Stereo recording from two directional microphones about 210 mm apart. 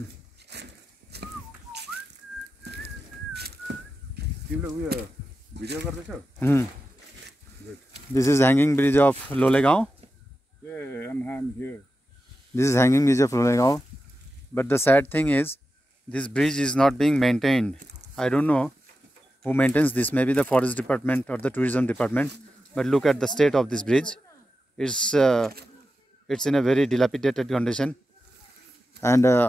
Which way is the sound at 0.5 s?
50° right (ahead or behind).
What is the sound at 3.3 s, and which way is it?
Whistling, 50° right (ahead or behind).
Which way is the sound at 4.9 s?
50° right (ahead or behind).